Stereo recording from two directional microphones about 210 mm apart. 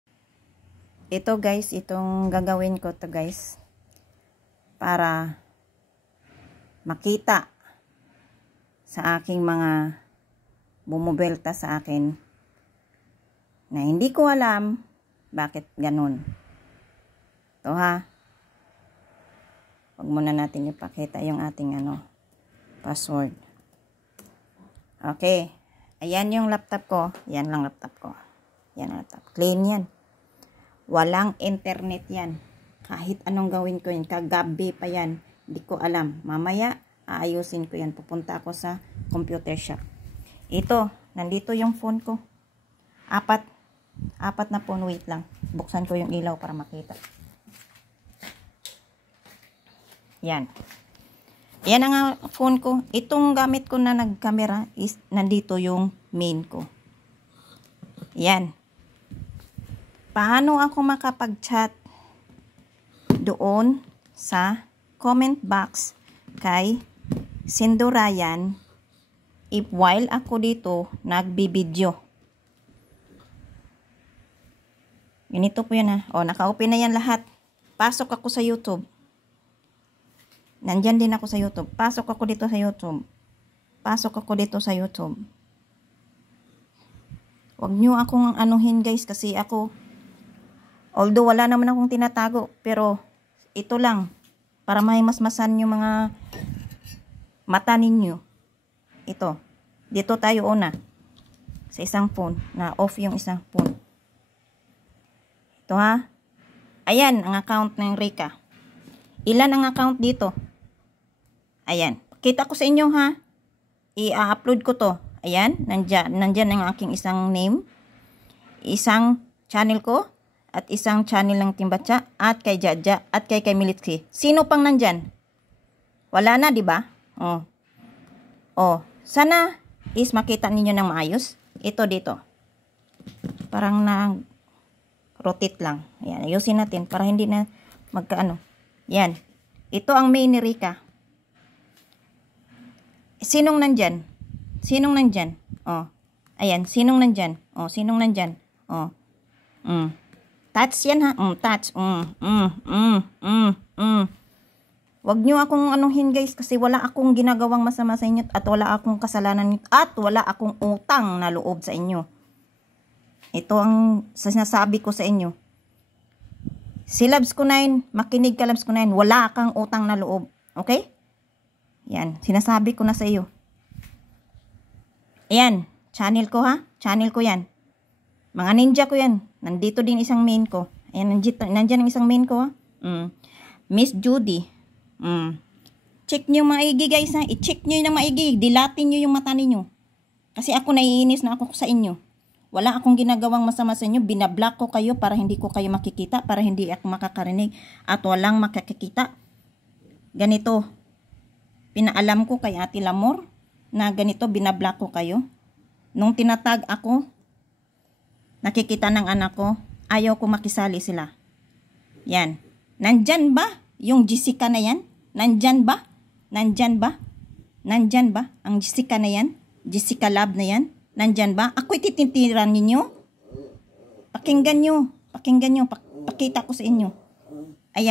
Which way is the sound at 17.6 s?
10° right (ahead or behind).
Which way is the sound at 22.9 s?
20° right (ahead or behind).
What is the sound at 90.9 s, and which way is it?
Speech, 10° right (ahead or behind).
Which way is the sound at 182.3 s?
5° right (ahead or behind).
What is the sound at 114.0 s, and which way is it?
Speech, 5° right (ahead or behind).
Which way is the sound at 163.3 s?
15° right (ahead or behind).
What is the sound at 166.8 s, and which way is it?
A woman's voice, 10° right (ahead or behind).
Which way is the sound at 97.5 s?
10° right (ahead or behind).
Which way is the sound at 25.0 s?
10° right (ahead or behind).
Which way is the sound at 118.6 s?
Centre (ahead or behind).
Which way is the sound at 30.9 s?
10° right (ahead or behind).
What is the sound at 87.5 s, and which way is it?
A woman's voice, 15° right (ahead or behind).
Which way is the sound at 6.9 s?
10° right (ahead or behind).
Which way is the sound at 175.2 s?
5° right (ahead or behind).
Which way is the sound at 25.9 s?
Centre (ahead or behind).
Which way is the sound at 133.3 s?
10° right (ahead or behind).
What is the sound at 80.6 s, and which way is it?
A woman's voice, 15° right (ahead or behind).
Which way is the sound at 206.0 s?
5° right (ahead or behind).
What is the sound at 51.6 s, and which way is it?
Speech, 5° left (ahead or behind).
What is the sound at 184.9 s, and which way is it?
Speech, 5° right (ahead or behind).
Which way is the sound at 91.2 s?
10° right (ahead or behind).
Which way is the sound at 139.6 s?
5° right (ahead or behind).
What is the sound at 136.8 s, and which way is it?
Speech, 10° right (ahead or behind).